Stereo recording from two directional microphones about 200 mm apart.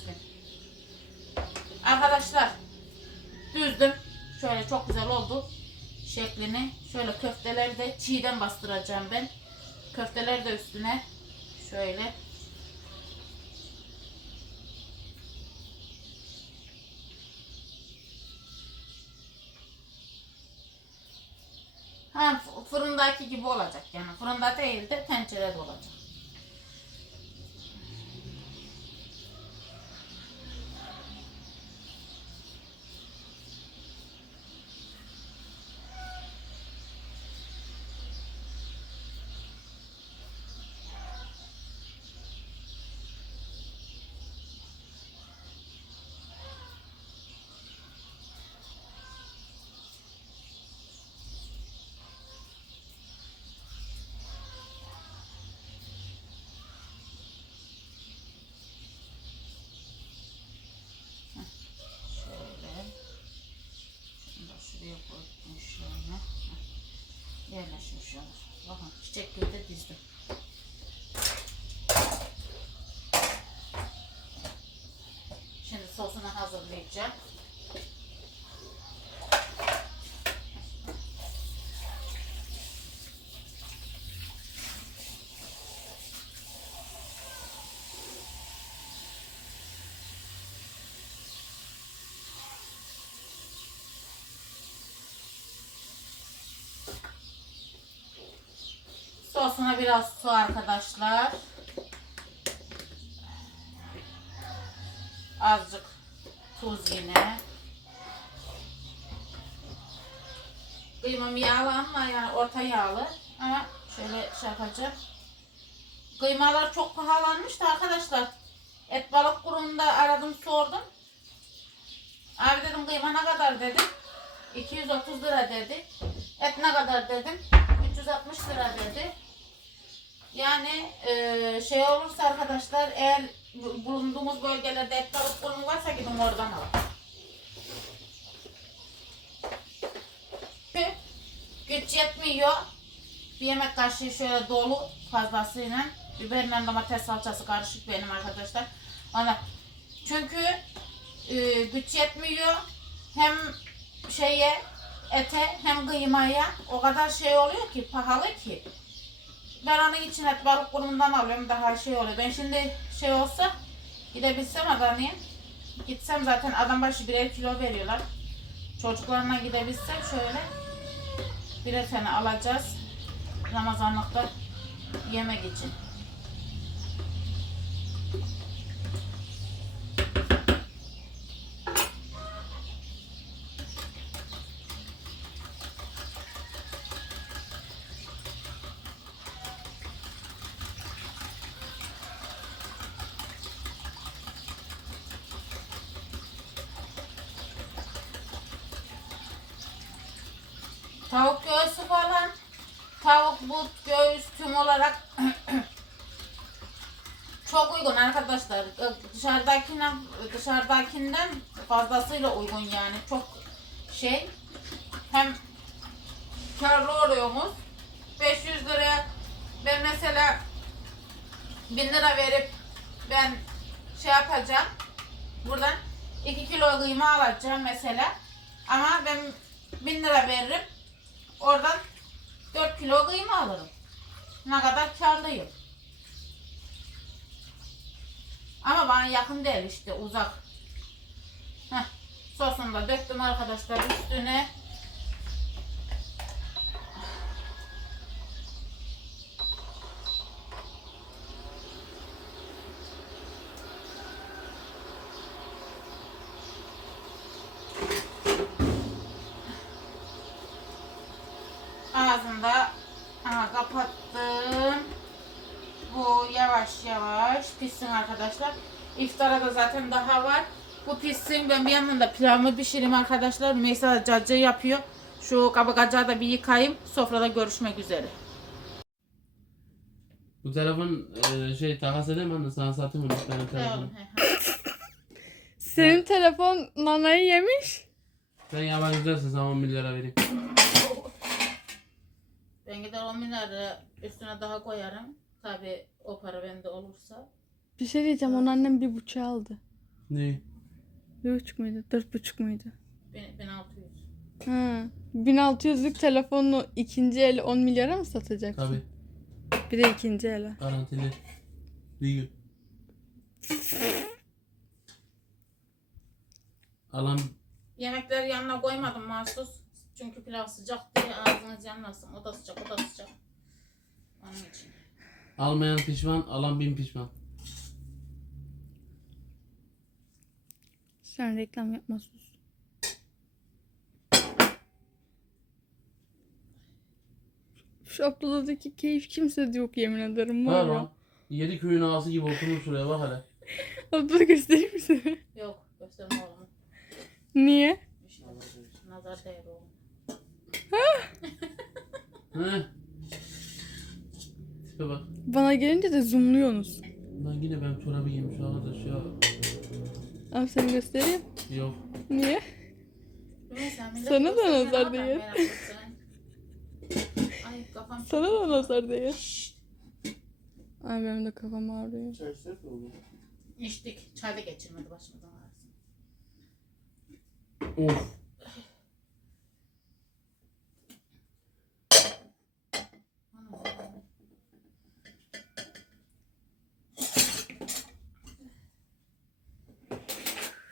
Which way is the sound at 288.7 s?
40° left (ahead or behind).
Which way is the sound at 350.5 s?
5° right (ahead or behind).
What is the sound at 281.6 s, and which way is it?
Speech, 35° left (ahead or behind).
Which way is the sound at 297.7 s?
5° left (ahead or behind).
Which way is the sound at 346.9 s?
5° right (ahead or behind).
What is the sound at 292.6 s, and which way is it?
A woman's voice, 5° right (ahead or behind).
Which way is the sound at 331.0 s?
5° right (ahead or behind).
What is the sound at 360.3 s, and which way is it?
A woman's voice, 5° left (ahead or behind).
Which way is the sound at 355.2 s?
Centre (ahead or behind).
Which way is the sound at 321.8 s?
5° right (ahead or behind).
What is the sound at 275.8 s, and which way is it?
A woman's voice, 5° right (ahead or behind).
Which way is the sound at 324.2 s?
5° right (ahead or behind).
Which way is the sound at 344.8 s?
5° right (ahead or behind).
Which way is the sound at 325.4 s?
40° left (ahead or behind).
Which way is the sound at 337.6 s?
5° right (ahead or behind).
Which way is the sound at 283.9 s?
10° right (ahead or behind).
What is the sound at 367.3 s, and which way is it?
Music, 5° left (ahead or behind).